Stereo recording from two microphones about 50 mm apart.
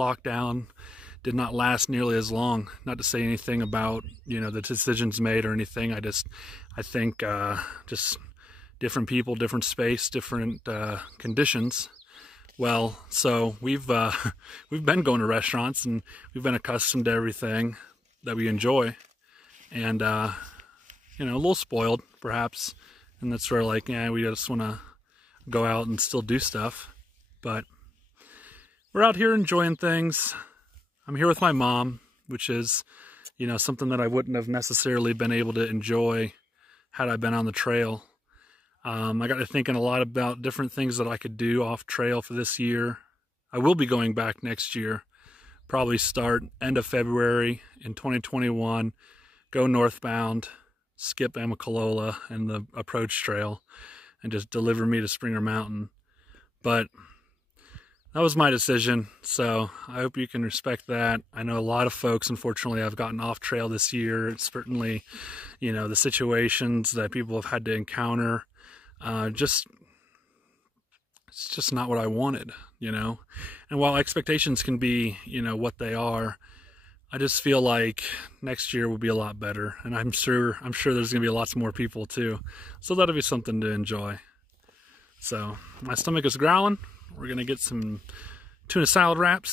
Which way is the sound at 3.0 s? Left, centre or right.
Right.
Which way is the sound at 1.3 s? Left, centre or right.
Centre.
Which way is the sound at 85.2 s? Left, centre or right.
Right.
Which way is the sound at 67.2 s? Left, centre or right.
Centre.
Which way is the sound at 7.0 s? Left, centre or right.
Right.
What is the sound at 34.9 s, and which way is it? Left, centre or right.
A man's voice, right.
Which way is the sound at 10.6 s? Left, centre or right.
Right.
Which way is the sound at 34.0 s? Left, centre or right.
Right.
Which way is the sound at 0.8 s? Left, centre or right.
Centre.